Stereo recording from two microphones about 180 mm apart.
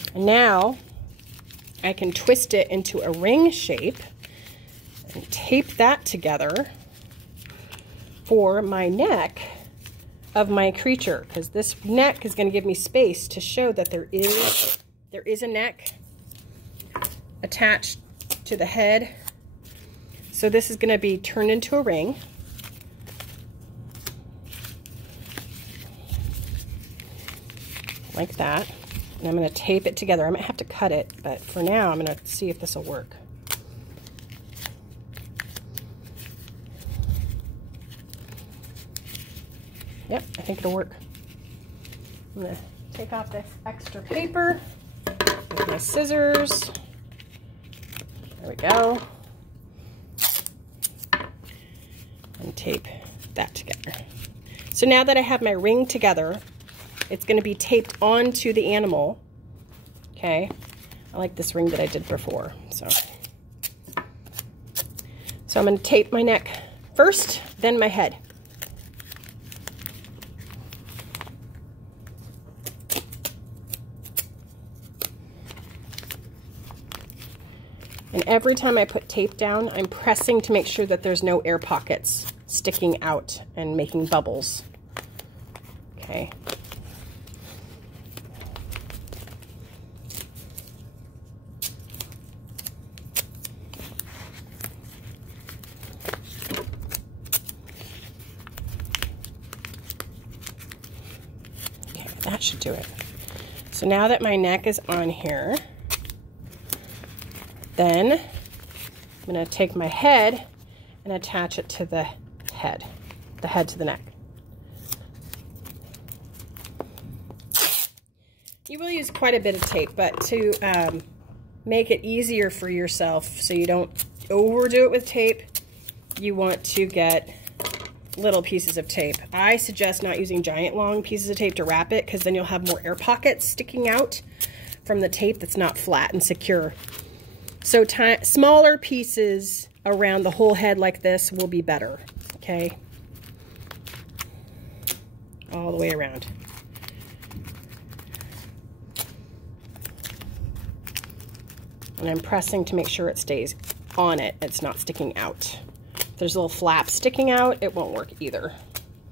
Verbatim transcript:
Now I can twist it into a ring shape and tape that together for my neck of my creature, because this neck is going to give me space to show that there is there is a neck attached to the head. So this is going to be turned into a ring. Like that. And I'm going to tape it together. I might have to cut it, but for now I'm going to see if this will work. Yep, I think it'll work. I'm going to take off this extra paper with my scissors. There we go. And tape that together. So now that I have my ring together, it's going to be taped onto the animal. Okay. I like this ring that I did before. So, so I'm going to tape my neck first, then my head. And every time I put tape down, I'm pressing to make sure that there's no air pockets sticking out and making bubbles. Okay. Okay, that should do it. So now that my neck is on here, then I'm going to take my head and attach it to the head, the head to the neck. You will use quite a bit of tape, but to um, make it easier for yourself so you don't overdo it with tape, you want to get little pieces of tape. I suggest not using giant long pieces of tape to wrap it, because then you'll have more air pockets sticking out from the tape that's not flat and secure. So smaller pieces around the whole head like this will be better, okay? All the way around. And I'm pressing to make sure it stays on it, it's not sticking out. If there's a little flap sticking out, it won't work either.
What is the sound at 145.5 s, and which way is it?
A woman's voice, 45° right (ahead or behind).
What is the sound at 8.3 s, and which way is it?
A woman's voice, 35° right (ahead or behind).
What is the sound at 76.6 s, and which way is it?
Crumpling, centre (ahead or behind).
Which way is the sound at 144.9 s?
30° right (ahead or behind).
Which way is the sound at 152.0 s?
35° right (ahead or behind).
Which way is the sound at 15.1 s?
45° right (ahead or behind).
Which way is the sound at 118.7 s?
45° right (ahead or behind).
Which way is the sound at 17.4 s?
65° right (ahead or behind).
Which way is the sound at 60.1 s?
35° right (ahead or behind).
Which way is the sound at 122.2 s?
55° right (ahead or behind).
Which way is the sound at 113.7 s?
25° right (ahead or behind).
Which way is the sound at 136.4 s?
45° right (ahead or behind).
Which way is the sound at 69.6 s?
Centre (ahead or behind).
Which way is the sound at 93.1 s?
45° right (ahead or behind).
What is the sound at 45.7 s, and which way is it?
Speech, 35° right (ahead or behind).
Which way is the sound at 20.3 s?
40° right (ahead or behind).